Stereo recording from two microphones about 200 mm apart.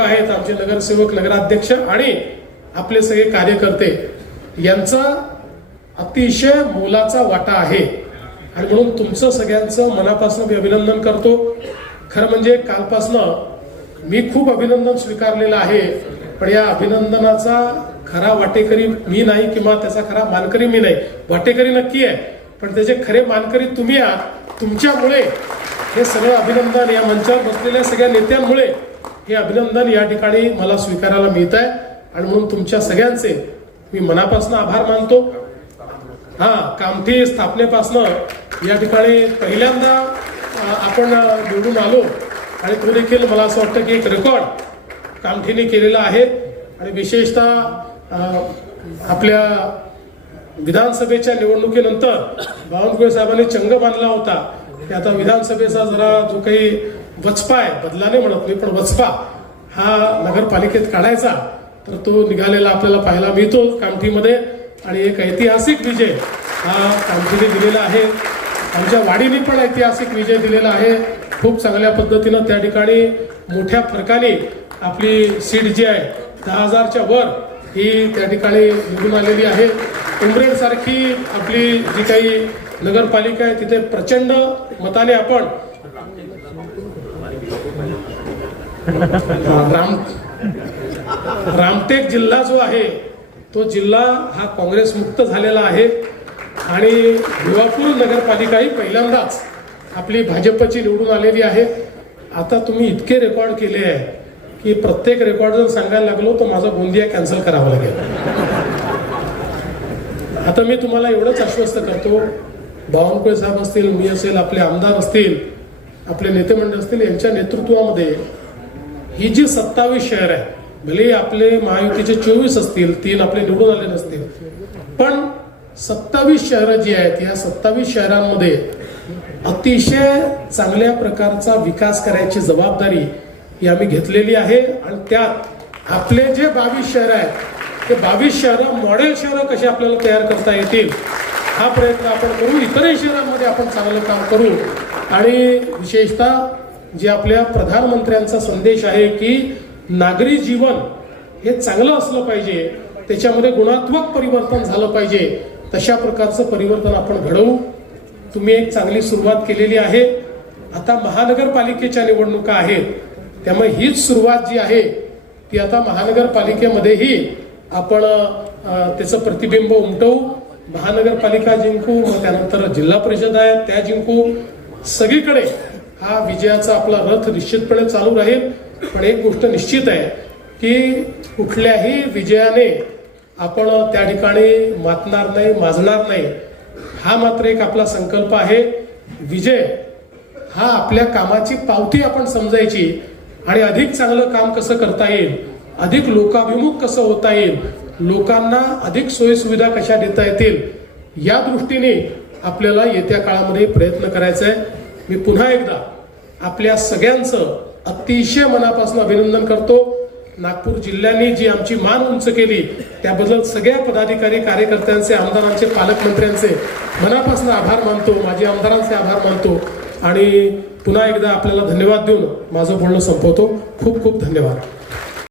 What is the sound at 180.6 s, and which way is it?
A man's voice, 60° left (ahead or behind).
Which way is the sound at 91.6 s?
60° left (ahead or behind).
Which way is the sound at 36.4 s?
65° left (ahead or behind).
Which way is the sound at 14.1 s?
60° left (ahead or behind).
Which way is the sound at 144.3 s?
55° left (ahead or behind).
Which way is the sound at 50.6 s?
60° left (ahead or behind).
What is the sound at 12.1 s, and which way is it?
Speech, 60° left (ahead or behind).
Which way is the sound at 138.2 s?
60° left (ahead or behind).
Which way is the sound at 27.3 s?
60° left (ahead or behind).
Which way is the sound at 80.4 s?
60° left (ahead or behind).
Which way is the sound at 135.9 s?
60° left (ahead or behind).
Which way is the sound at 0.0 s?
60° left (ahead or behind).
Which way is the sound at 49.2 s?
65° left (ahead or behind).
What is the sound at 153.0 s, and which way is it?
A man's voice, 60° left (ahead or behind).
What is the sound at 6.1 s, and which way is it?
Speech, 60° left (ahead or behind).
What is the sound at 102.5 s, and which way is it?
A man's voice, 60° left (ahead or behind).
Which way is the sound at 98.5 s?
60° left (ahead or behind).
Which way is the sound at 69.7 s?
60° left (ahead or behind).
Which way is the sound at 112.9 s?
60° left (ahead or behind).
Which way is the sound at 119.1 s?
60° left (ahead or behind).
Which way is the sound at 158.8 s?
60° left (ahead or behind).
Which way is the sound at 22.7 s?
60° left (ahead or behind).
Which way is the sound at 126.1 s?
60° left (ahead or behind).